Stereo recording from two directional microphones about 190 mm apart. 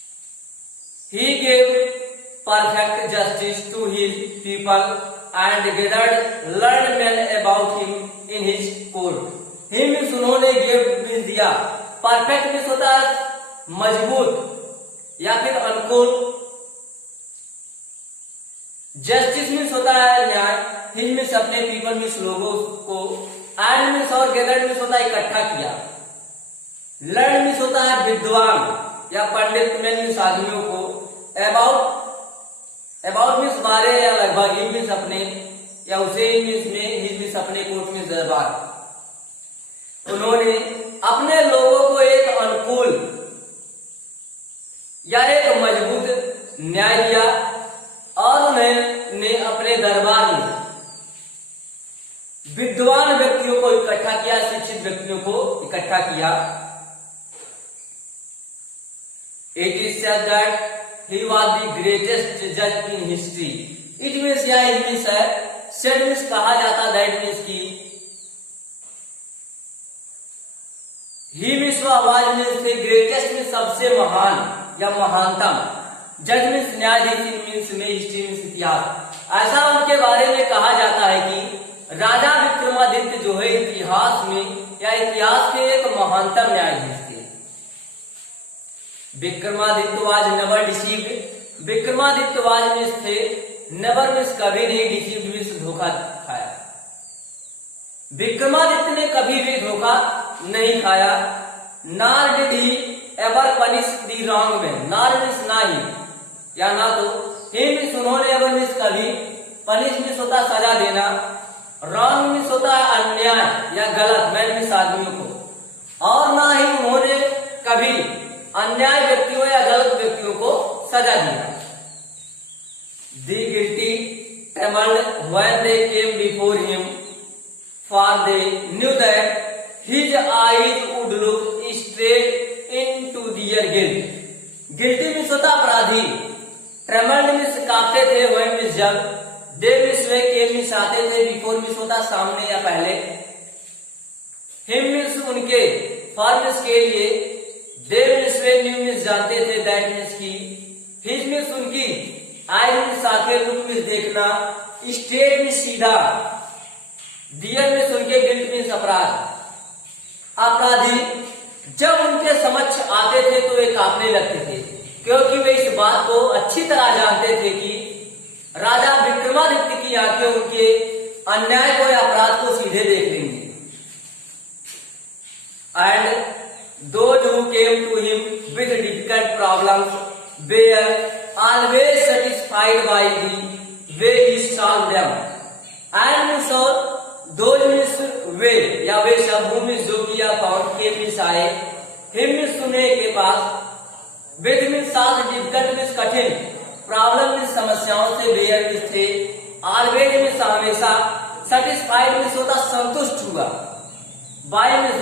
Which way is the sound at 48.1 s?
10° right (ahead or behind).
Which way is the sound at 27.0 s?
20° right (ahead or behind).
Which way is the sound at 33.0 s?
10° right (ahead or behind).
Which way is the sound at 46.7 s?
10° right (ahead or behind).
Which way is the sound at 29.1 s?
10° right (ahead or behind).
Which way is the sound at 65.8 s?
15° right (ahead or behind).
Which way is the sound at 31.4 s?
15° right (ahead or behind).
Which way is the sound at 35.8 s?
10° right (ahead or behind).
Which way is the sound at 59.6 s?
10° right (ahead or behind).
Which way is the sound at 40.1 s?
Centre (ahead or behind).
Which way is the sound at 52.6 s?
20° right (ahead or behind).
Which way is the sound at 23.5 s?
10° right (ahead or behind).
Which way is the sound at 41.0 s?
10° right (ahead or behind).